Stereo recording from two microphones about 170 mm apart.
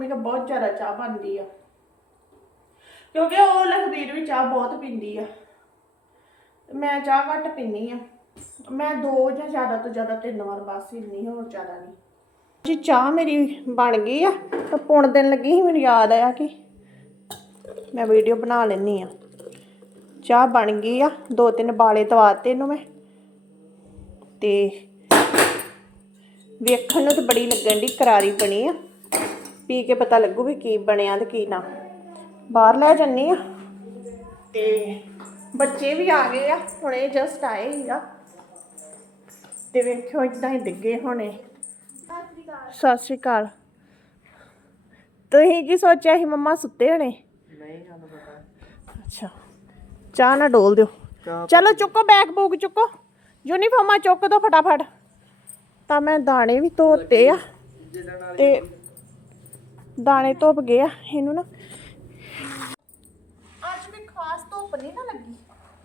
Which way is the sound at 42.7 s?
5° left (ahead or behind).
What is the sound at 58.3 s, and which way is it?
Speech, 30° left (ahead or behind).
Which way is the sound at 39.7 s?
5° right (ahead or behind).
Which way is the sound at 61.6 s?
30° left (ahead or behind).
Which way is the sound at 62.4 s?
15° left (ahead or behind).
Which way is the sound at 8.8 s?
5° left (ahead or behind).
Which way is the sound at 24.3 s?
Centre (ahead or behind).